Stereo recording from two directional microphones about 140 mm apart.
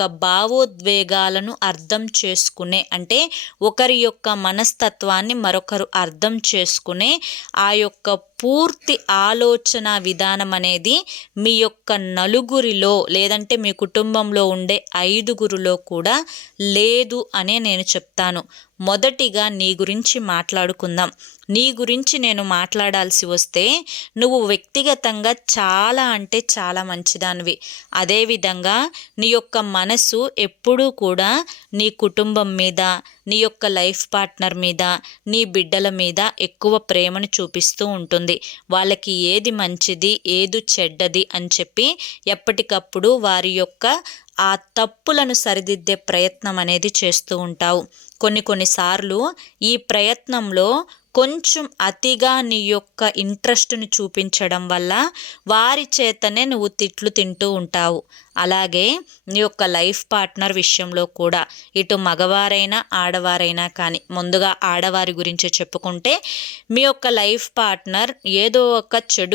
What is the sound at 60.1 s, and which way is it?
Speech, 40° left (ahead or behind).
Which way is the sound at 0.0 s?
30° left (ahead or behind).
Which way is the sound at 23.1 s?
35° left (ahead or behind).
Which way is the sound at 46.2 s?
25° left (ahead or behind).